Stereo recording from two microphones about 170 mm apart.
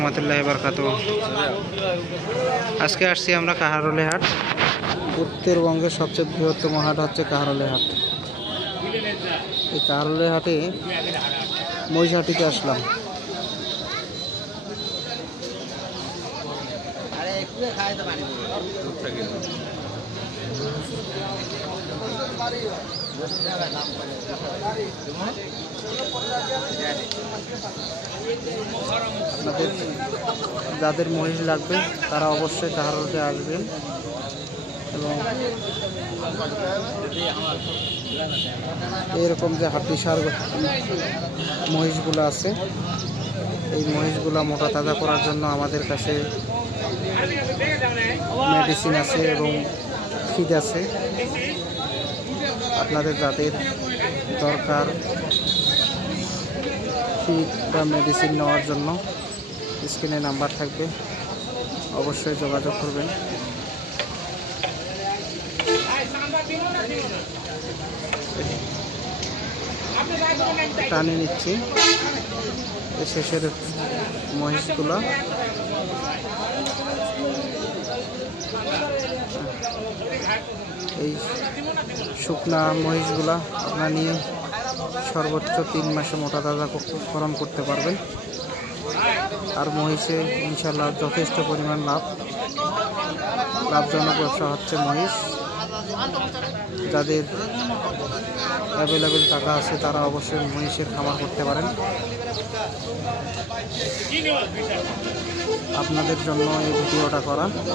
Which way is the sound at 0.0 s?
5° right (ahead or behind).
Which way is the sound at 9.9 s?
25° left (ahead or behind).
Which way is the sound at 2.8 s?
5° left (ahead or behind).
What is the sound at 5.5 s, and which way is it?
Speech, 40° left (ahead or behind).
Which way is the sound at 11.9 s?
25° left (ahead or behind).